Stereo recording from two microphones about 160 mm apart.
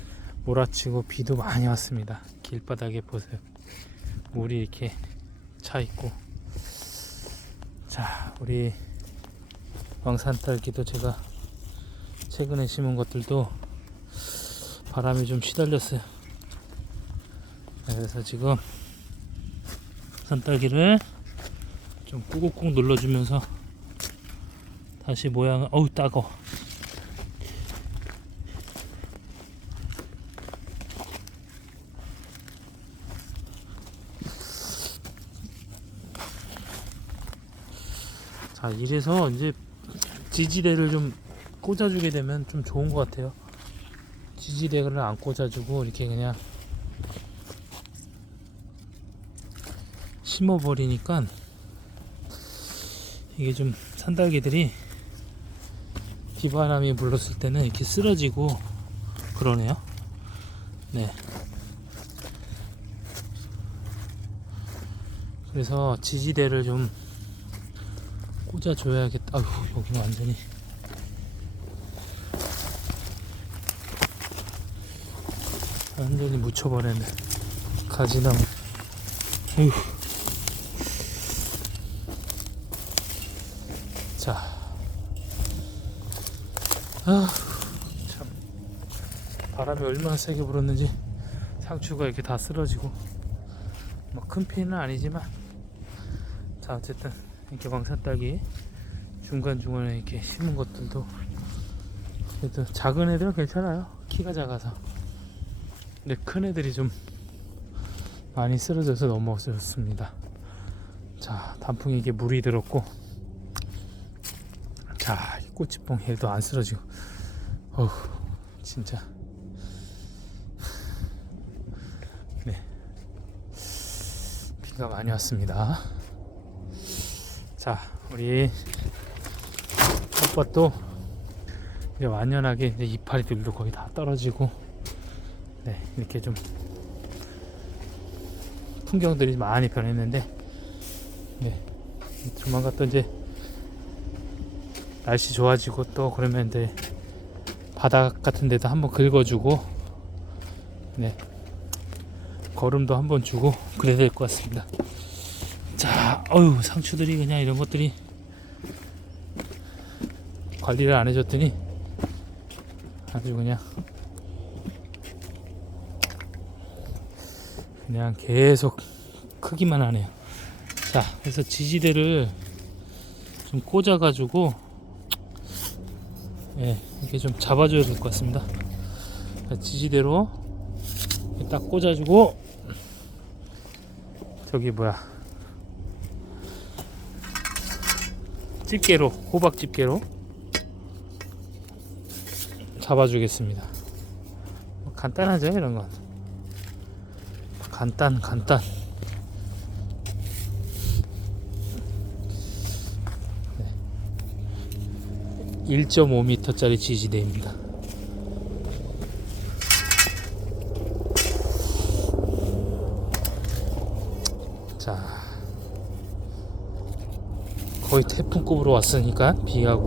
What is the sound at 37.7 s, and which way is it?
Boat, 35° right (ahead or behind).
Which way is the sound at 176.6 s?
35° right (ahead or behind).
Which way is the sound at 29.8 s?
25° left (ahead or behind).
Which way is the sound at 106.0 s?
10° right (ahead or behind).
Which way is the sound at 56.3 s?
30° right (ahead or behind).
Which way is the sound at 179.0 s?
30° right (ahead or behind).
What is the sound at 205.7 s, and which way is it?
Speech, 25° right (ahead or behind).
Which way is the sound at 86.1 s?
30° left (ahead or behind).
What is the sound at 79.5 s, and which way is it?
Speech, 50° right (ahead or behind).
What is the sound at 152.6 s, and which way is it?
Speech, 25° right (ahead or behind).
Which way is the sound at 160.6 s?
30° right (ahead or behind).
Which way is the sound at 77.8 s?
30° right (ahead or behind).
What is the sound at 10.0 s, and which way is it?
Speech, 25° right (ahead or behind).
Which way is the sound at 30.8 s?
40° left (ahead or behind).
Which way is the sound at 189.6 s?
15° right (ahead or behind).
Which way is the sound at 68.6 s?
35° right (ahead or behind).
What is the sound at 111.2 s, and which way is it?
Speech, 20° right (ahead or behind).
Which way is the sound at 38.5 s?
25° right (ahead or behind).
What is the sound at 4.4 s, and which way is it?
Speech, 10° right (ahead or behind).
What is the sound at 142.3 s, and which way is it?
Speech, 20° right (ahead or behind).